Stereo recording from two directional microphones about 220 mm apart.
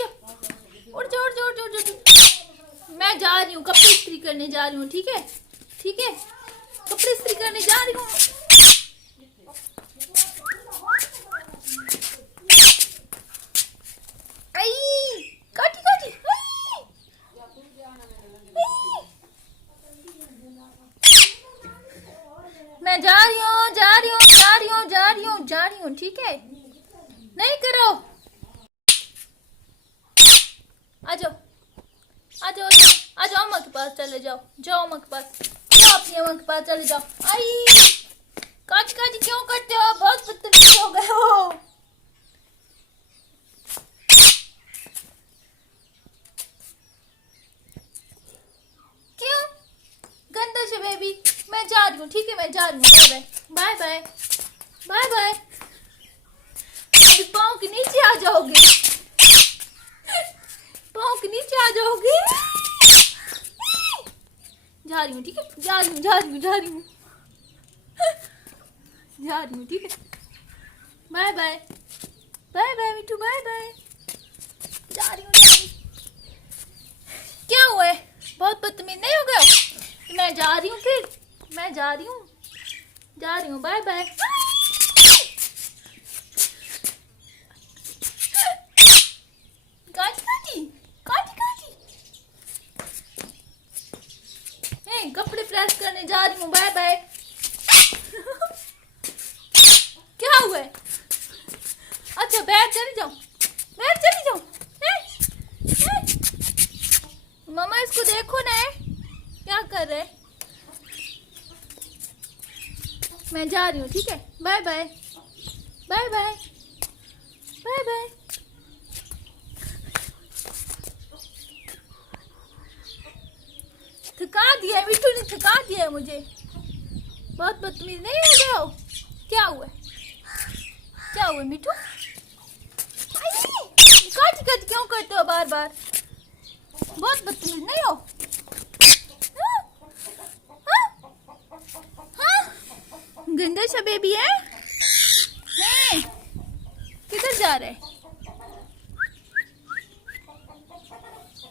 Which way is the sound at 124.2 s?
10° right (ahead or behind).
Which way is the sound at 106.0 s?
45° left (ahead or behind).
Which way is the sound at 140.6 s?
10° right (ahead or behind).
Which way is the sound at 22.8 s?
15° right (ahead or behind).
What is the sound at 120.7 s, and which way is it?
Chicken, 45° left (ahead or behind).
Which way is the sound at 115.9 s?
15° right (ahead or behind).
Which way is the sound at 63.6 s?
5° right (ahead or behind).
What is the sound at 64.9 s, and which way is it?
A woman's voice, 5° right (ahead or behind).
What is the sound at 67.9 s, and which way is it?
Whimper, 5° right (ahead or behind).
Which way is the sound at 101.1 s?
45° left (ahead or behind).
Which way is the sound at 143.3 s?
10° right (ahead or behind).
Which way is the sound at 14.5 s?
15° right (ahead or behind).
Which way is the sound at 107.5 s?
5° right (ahead or behind).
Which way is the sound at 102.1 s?
Centre (ahead or behind).